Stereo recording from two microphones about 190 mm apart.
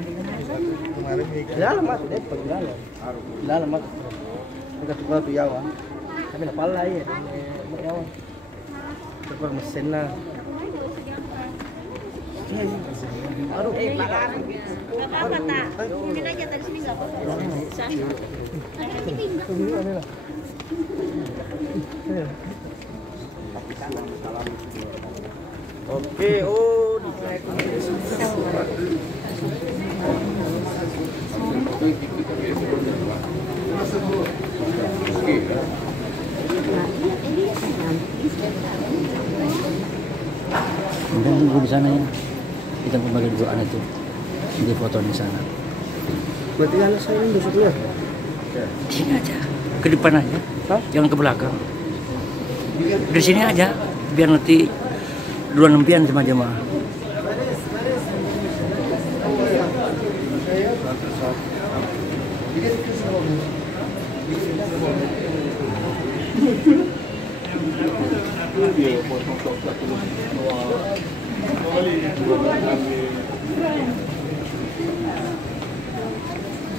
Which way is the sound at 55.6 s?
15° right (ahead or behind).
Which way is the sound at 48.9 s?
Centre (ahead or behind).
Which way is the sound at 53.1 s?
Centre (ahead or behind).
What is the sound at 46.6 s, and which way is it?
Speech, 55° right (ahead or behind).